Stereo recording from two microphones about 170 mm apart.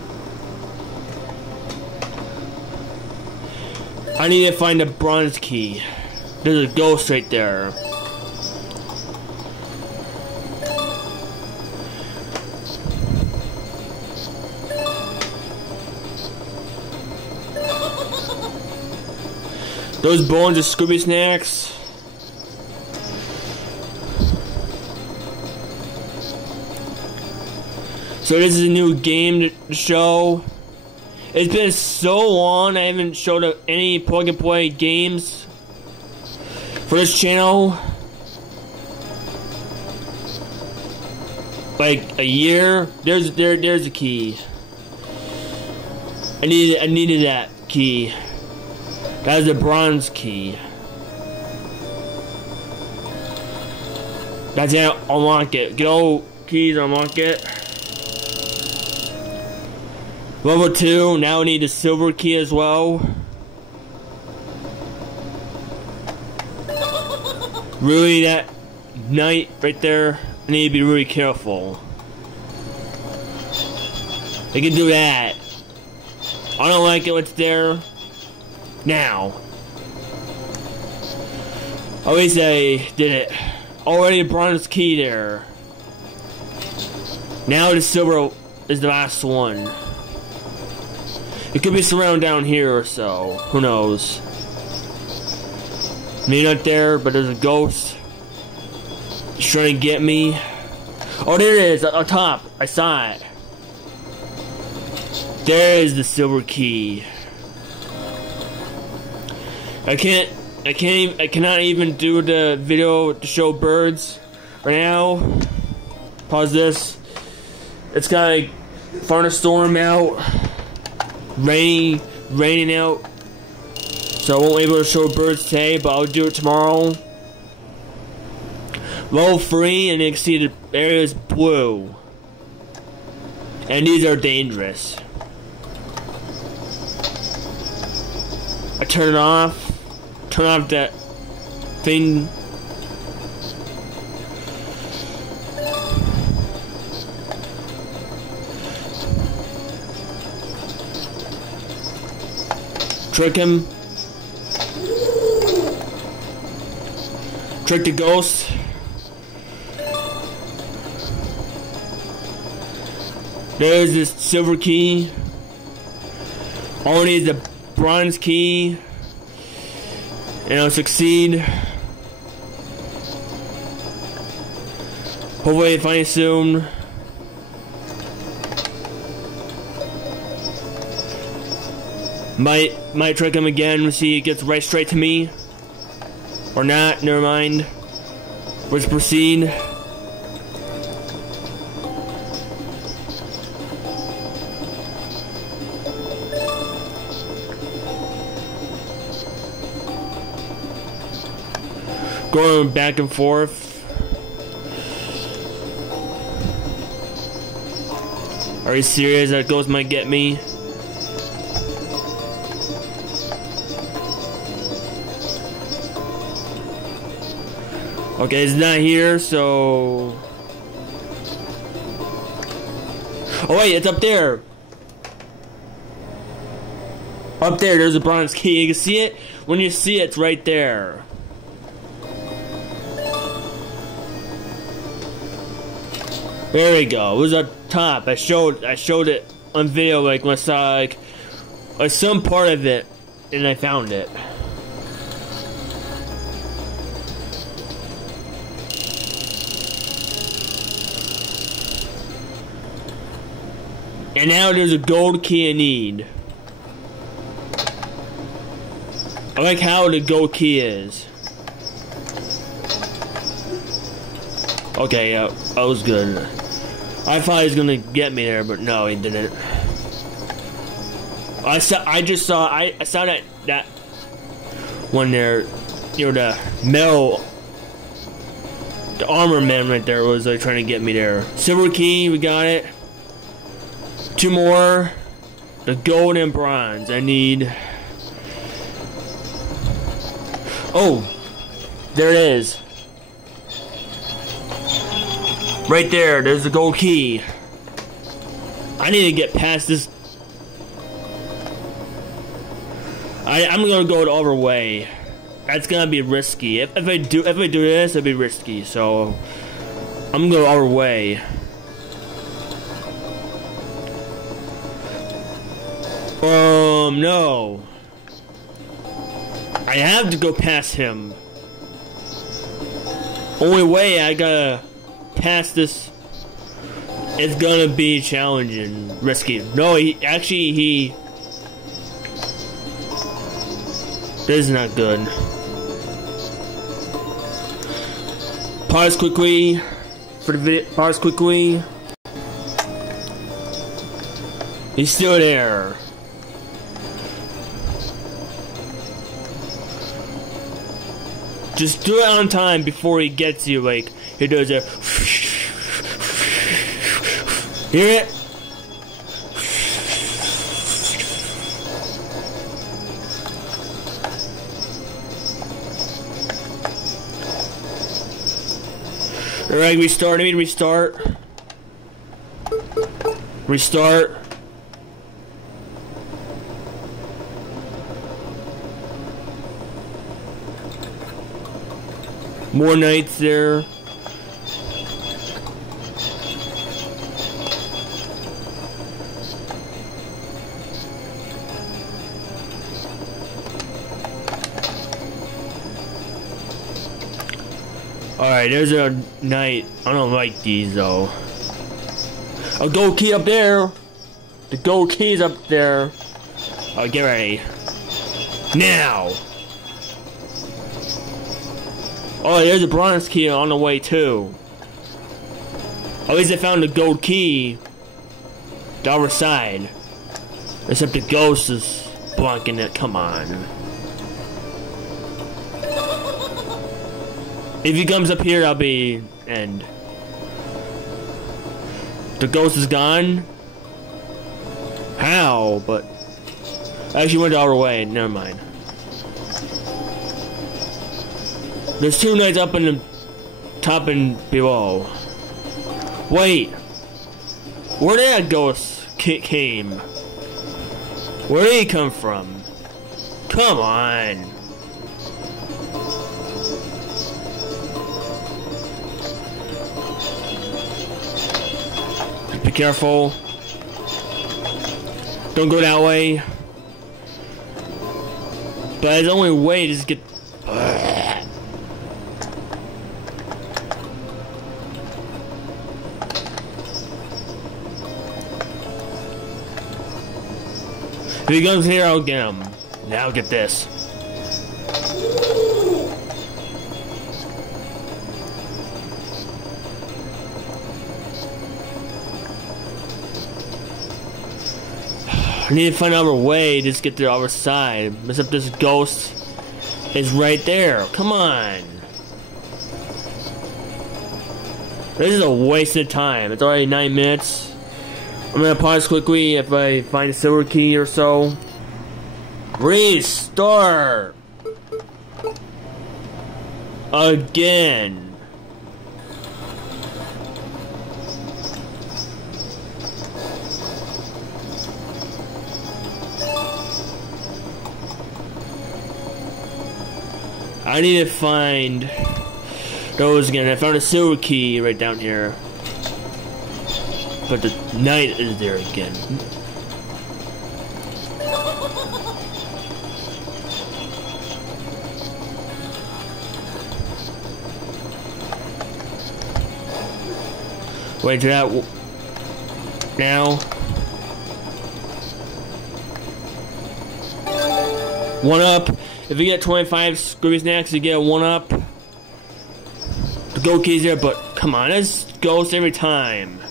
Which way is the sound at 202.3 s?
45° right (ahead or behind).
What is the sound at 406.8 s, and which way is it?
Speech, 45° right (ahead or behind).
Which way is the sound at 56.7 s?
60° right (ahead or behind).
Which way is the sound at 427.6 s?
45° right (ahead or behind).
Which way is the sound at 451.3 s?
50° right (ahead or behind).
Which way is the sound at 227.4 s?
25° right (ahead or behind).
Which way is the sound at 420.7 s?
45° right (ahead or behind).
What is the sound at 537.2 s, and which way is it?
Speech, 45° right (ahead or behind).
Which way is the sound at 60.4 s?
45° right (ahead or behind).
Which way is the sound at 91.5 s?
45° right (ahead or behind).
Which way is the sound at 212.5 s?
15° left (ahead or behind).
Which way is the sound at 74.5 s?
40° right (ahead or behind).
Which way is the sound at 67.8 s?
45° right (ahead or behind).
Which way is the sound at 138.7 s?
35° right (ahead or behind).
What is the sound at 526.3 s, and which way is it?
Music, 20° left (ahead or behind).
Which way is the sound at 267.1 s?
40° right (ahead or behind).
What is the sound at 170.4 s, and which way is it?
Speech, 50° right (ahead or behind).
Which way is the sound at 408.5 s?
50° right (ahead or behind).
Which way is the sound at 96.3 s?
40° right (ahead or behind).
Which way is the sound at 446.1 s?
45° right (ahead or behind).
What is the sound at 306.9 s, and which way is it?
Speech, 50° right (ahead or behind).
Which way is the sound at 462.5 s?
50° right (ahead or behind).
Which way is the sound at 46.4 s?
35° right (ahead or behind).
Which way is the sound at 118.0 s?
30° right (ahead or behind).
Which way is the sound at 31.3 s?
40° right (ahead or behind).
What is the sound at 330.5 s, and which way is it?
Speech, 45° right (ahead or behind).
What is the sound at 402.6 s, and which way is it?
Speech, 45° right (ahead or behind).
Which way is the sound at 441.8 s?
40° right (ahead or behind).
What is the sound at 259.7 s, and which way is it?
Speech, 40° right (ahead or behind).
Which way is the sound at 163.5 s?
40° right (ahead or behind).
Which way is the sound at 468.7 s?
50° right (ahead or behind).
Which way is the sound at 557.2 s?
15° left (ahead or behind).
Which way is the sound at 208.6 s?
50° right (ahead or behind).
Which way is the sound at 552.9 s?
45° right (ahead or behind).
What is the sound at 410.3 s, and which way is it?
Music, 15° left (ahead or behind).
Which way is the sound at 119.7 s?
65° right (ahead or behind).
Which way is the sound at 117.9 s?
25° right (ahead or behind).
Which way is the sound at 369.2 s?
50° right (ahead or behind).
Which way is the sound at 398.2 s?
55° right (ahead or behind).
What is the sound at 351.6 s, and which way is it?
Speech, 50° right (ahead or behind).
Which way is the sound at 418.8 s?
45° right (ahead or behind).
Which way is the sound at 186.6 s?
45° right (ahead or behind).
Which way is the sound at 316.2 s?
50° right (ahead or behind).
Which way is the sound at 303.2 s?
45° right (ahead or behind).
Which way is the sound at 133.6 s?
40° right (ahead or behind).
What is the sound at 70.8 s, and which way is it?
A man's voice, 45° right (ahead or behind).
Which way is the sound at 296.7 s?
50° right (ahead or behind).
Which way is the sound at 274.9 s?
45° right (ahead or behind).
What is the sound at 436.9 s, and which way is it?
A man's voice, 40° right (ahead or behind).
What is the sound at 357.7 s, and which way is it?
Speech, 45° right (ahead or behind).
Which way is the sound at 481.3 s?
45° right (ahead or behind).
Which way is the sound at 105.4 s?
35° right (ahead or behind).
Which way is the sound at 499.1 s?
15° left (ahead or behind).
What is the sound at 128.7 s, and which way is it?
Speech, 45° right (ahead or behind).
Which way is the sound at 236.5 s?
35° right (ahead or behind).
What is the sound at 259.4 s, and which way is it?
A man's voice, 40° right (ahead or behind).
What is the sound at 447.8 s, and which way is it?
A man's voice, 45° right (ahead or behind).